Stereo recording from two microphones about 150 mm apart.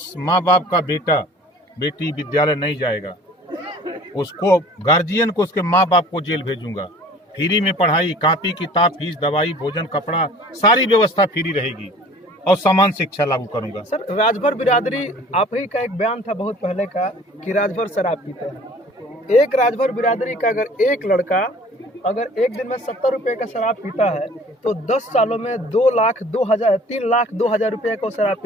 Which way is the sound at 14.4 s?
50° left (ahead or behind).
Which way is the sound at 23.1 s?
50° left (ahead or behind).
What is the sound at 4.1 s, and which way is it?
Speech, 25° left (ahead or behind).